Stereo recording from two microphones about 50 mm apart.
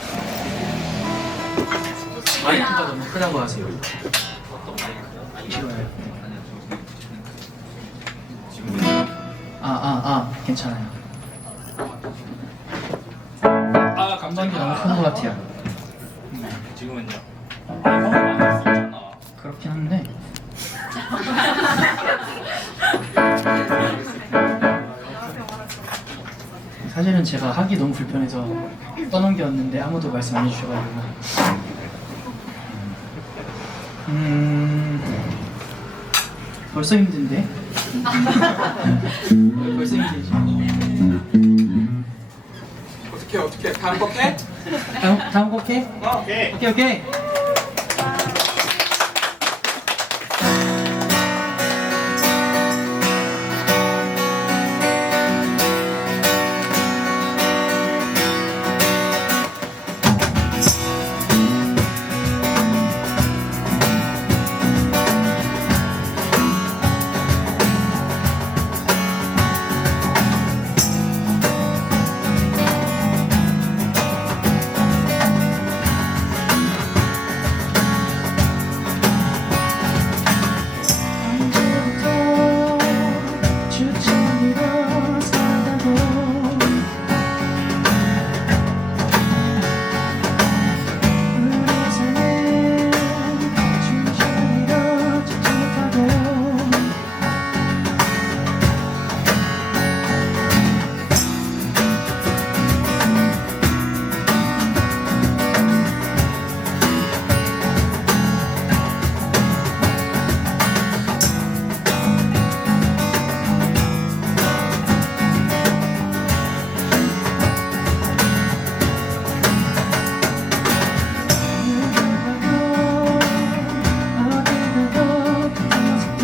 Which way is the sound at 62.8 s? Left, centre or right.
Centre.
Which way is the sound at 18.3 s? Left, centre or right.
Centre.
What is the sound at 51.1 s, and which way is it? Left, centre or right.
Music, centre.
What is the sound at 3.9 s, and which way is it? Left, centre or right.
Music, centre.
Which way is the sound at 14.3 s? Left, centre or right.
Centre.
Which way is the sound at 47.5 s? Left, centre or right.
Centre.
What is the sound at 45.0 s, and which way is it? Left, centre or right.
A woman's voice, centre.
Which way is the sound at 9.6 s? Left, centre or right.
Centre.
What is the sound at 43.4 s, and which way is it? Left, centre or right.
Speech, centre.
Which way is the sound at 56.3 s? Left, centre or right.
Right.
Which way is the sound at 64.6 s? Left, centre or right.
Centre.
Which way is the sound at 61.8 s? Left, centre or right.
Centre.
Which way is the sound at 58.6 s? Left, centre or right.
Centre.